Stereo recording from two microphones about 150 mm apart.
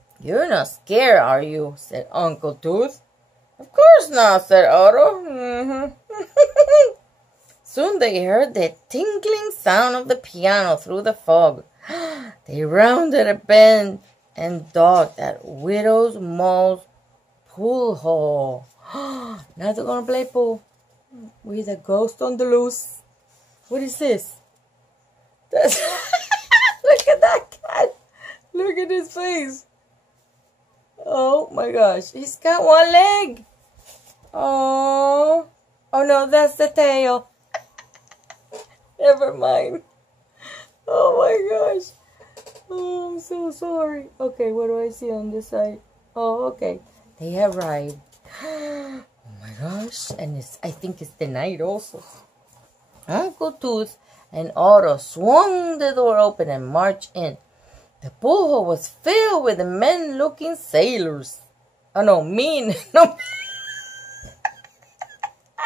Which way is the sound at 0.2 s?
5° right (ahead or behind).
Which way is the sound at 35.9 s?
10° left (ahead or behind).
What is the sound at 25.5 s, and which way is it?
Laughter, 5° left (ahead or behind).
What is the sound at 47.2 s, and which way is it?
Speech, 10° left (ahead or behind).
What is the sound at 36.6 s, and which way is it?
Typing, 5° left (ahead or behind).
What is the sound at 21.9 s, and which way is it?
Speech, 15° left (ahead or behind).